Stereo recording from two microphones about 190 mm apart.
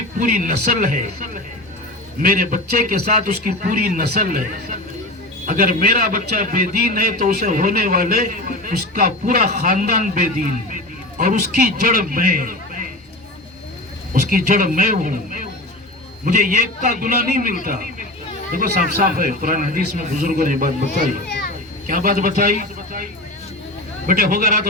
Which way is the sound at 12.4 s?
45° right (ahead or behind).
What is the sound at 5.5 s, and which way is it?
A man's voice, 50° right (ahead or behind).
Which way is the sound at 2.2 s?
50° right (ahead or behind).